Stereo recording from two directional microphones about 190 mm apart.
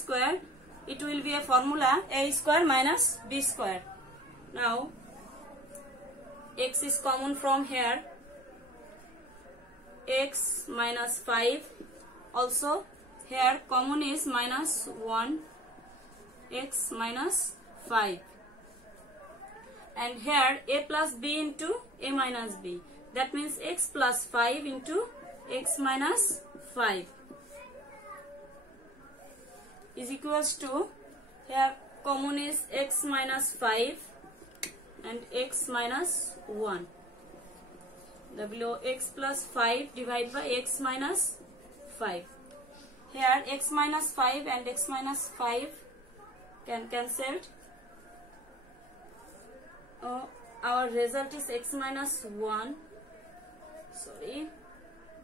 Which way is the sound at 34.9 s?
5° right (ahead or behind).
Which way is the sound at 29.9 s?
Centre (ahead or behind).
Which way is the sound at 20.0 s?
5° right (ahead or behind).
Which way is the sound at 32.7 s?
10° right (ahead or behind).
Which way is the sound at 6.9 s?
10° right (ahead or behind).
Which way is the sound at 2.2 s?
20° right (ahead or behind).